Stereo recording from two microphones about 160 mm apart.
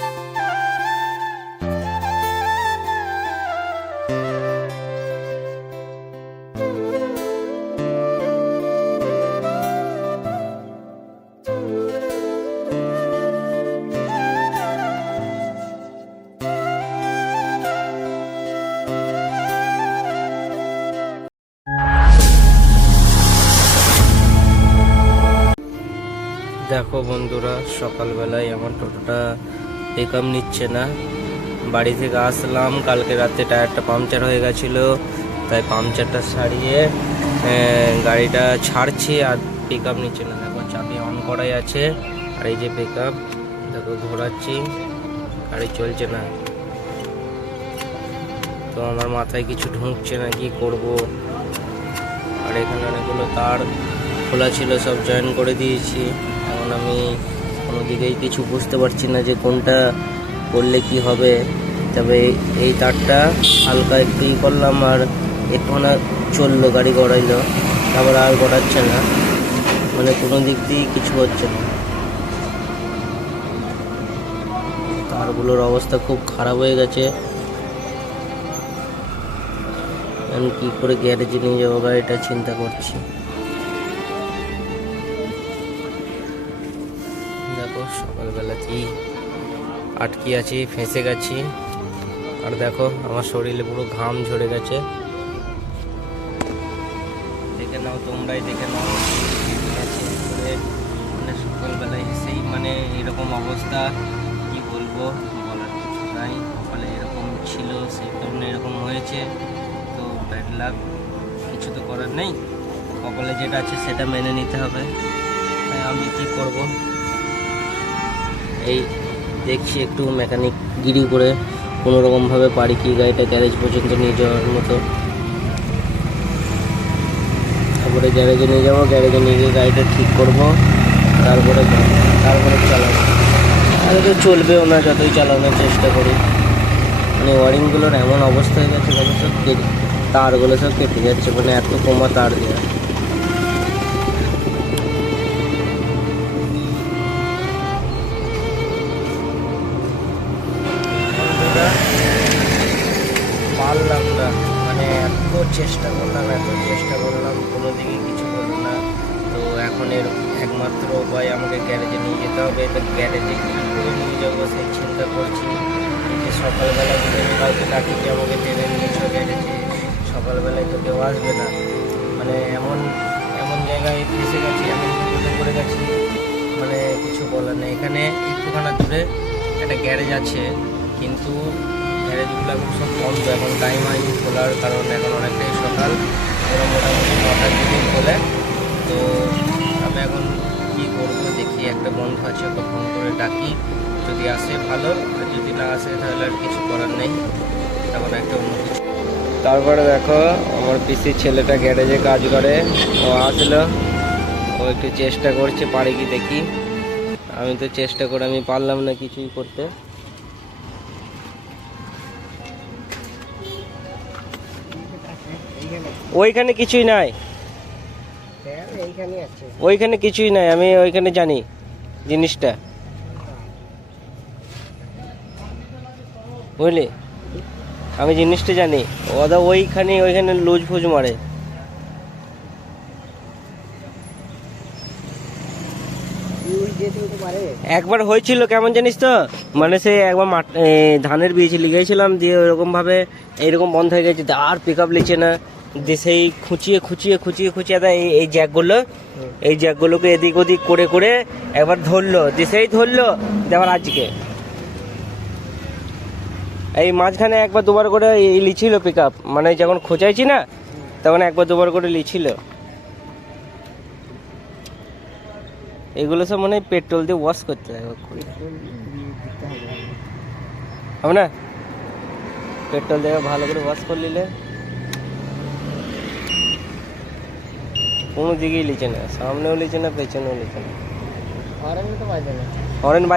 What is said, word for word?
দেখো বন্ধুরা, সকালবেলায় আমার টোটোটা পিকআপ নিচ্ছে না। বাড়ি থেকে আসলাম, কালকে রাতে টায়ারটা পাংচার হয়ে গেছিলো, তাই পাংচারটা সারিয়ে গাড়িটা ছাড়ছি আর পিকআপ নিচ্ছে না। দেখো চাবি অন করাই আছে, আর এই যে পিকআপ দেখো ঘোরাচ্ছি, গাড়ি চলছে না। তো আমার মাথায় কিছু ঢুকছে না, কি করব। আর এখানে অনেকগুলো তার খোলা ছিল, সব জয়েন করে দিয়েছি। এখন আমি কোনো দিকেই কিছু বুঝতে পারছি না যে কোনটা করলে কি হবে। তবে এই তারটা হালকা একটু ই করলাম আর এখন চললো, গাড়ি গড়াইলো, আবার আর গড়াচ্ছে না, মানে কোনো দিক দিয়ে কিছু হচ্ছে না। তারগুলোর অবস্থা খুব খারাপ হয়ে গেছে। আমি কী করে গ্যারেজে নিয়ে যাবো গাড়িটা চিন্তা করছি। দেখো সকালবেলাতেই আটকে আছি, ফেঁসে গেছি। আর দেখো আমার শরীরে পুরো ঘাম ঝরে গেছে। দেখে নাও, তোমরাই দেখে নাও। মানে সকালবেলায় এসেই মানে এরকম অবস্থা, কি বলবো, বলার কিছু নাই। সকালে এরকম ছিল, সেই কারণে এরকম হয়েছে। তো ব্যাড লাক, কিছু তো করার নেই। সকালে যেটা আছে সেটা মেনে নিতে হবে। তাই আমি কি করব, এই দেখছি একটু মেকানিক গিরি করে কোনোরকমভাবে পারি কি গাড়িটা গ্যারেজ পর্যন্ত নিয়ে যাওয়ার মতো। তারপরে গ্যারেজে নিয়ে যাবো, গ্যারেজে নিয়ে গিয়ে গাড়িটা ঠিক করবো, তারপরে তারপরে চালাবো। আর তো চলবেও না যতই চালানোর চেষ্টা করি। মানে ওয়ারিংগুলোর এমন অবস্থা হয়ে গেছে, দেখো সব কেটে, তারগুলো সব কেটে যাচ্ছে, মানে এত কমা তার দেওয়া। পারলাম না, মানে এত চেষ্টা করলাম এত চেষ্টা করলাম কোনো দিকে কিছু হলো না। তো এখন এর একমাত্র উপায় আমাকে গ্যারেজে নিয়ে যেতে হবে। তো গ্যারেজে কী করে নিয়ে যাবো সেই চিন্তা করছি। এই যে সকালবেলা কাউকে ডাকিকে আমাকে টেনে নিয়েছ গ্যারেজে, সকালবেলায় তো কেউ আসবে না। মানে এমন এমন জায়গায় ফেসে গেছি, এমন বিপদে পড়ে গেছি, মানে কিছু বলার নেই। এখানে একটুখানা দূরে একটা গ্যারেজ আছে, কিন্তু গ্যারেজগুলো এখন সব বন্ধ। এখন টাইম হয়নি খোলার, কারণ এখন অনেকটাই সকাল, ওরা মোটামুটি নটার দিকে খোলে। তো আমি এখন কী করবো দেখি, একটা বন্ধু আছে ওকে ফোন করে ডাকি, যদি আসে ভালো, আর যদি না আসে তাহলে আর কিছু করার নেই, তারপরে একটা অন্য কিছু। তারপরে দেখো আমার পিসির ছেলেটা গ্যারেজে কাজ করে, ও আসলো, ও একটু চেষ্টা করছে পারে কি দেখি। আমি তো চেষ্টা করে আমি পারলাম না কিছুই করতে। ওইখানে কিছুই নাই, ওইখানে কিছুই নাই, আমি ওইখানে জানি জিনিসটা, বুঝলি, আমি জিনিসটা জানি। ওদা ওইখানে ওইখানে লুজ ফুজ মারে। একবার হয়েছিল কেমন জানিস তো, মানে সে একবার ধানের বীজ লিগেছিলাম, দিয়ে ওইরকম ভাবে এইরকম বন্ধ হয়ে গেছে, আর পিক আপ লিচ্ছে না। দিয়ে সেই খুঁচিয়ে খুঁচিয়ে খুঁচিয়ে খুঁচিয়ে দেয় এই জ্যাকগুলো, এই জ্যাকগুলোকে এদিক ওদিক করে করে একবার ধরলো, দিয়ে সেই ধরলো দেওয়ার আজকে এই মাঝখানে একবার দুবার করে লিছিল পিক আপ, মানে যখন খোঁচাইছি না তখন একবার দুবার করে লিছিল। এগুলো সব মানে পেট্রোল দিয়ে ওয়াশ করতে হবে না, পেট্রোল দিয়ে ভালো করে ওয়াশ করে নিলে কোনো দিকেই লিচে না, সামনেও লিচে না পেছনেও লিচে না, হরেন তো বাজে না, হরেন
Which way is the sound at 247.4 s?
10° left (ahead or behind).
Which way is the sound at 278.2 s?
10° left (ahead or behind).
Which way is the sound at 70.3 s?
20° left (ahead or behind).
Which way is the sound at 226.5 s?
Centre (ahead or behind).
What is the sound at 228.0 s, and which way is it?
Speech, centre (ahead or behind).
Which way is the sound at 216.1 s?
10° left (ahead or behind).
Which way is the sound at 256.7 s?
15° left (ahead or behind).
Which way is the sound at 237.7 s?
Centre (ahead or behind).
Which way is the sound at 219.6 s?
5° left (ahead or behind).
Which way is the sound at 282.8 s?
5° left (ahead or behind).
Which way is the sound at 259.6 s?
10° left (ahead or behind).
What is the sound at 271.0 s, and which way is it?
Speech, centre (ahead or behind).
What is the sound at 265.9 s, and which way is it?
Speech, centre (ahead or behind).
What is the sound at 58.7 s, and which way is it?
Speech, 15° left (ahead or behind).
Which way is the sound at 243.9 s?
25° left (ahead or behind).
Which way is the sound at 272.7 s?
Centre (ahead or behind).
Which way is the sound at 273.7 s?
20° right (ahead or behind).